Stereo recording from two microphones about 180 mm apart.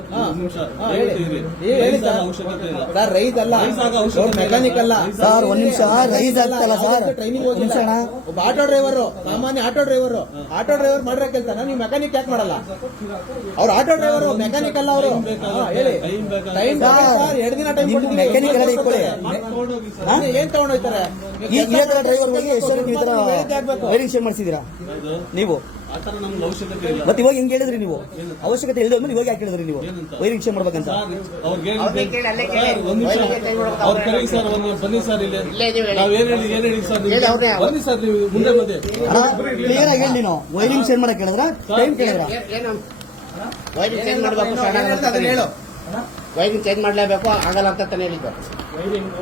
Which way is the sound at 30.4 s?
50° left (ahead or behind).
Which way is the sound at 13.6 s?
40° left (ahead or behind).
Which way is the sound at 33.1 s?
20° left (ahead or behind).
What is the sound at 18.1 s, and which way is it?
Speech, 60° left (ahead or behind).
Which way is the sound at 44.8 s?
20° left (ahead or behind).